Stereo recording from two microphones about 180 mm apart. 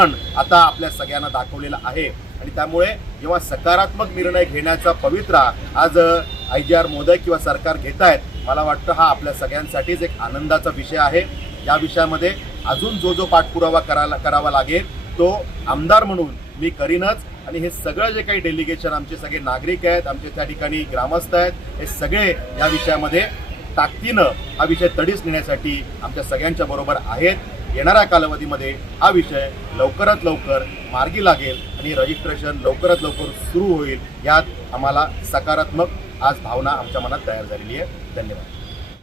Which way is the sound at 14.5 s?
30° left (ahead or behind).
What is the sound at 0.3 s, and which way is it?
Speech, 5° left (ahead or behind).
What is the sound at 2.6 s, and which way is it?
Speech, 30° left (ahead or behind).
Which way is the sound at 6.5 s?
30° left (ahead or behind).